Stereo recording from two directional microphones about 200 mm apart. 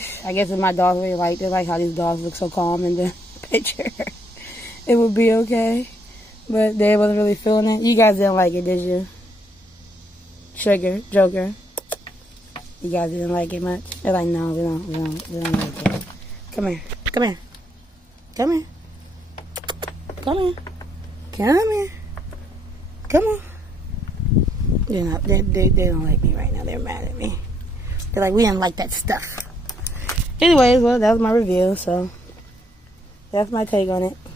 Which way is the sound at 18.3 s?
15° right (ahead or behind).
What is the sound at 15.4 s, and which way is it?
Speech, 5° left (ahead or behind).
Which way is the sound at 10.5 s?
10° left (ahead or behind).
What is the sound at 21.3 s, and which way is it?
Speech, 15° right (ahead or behind).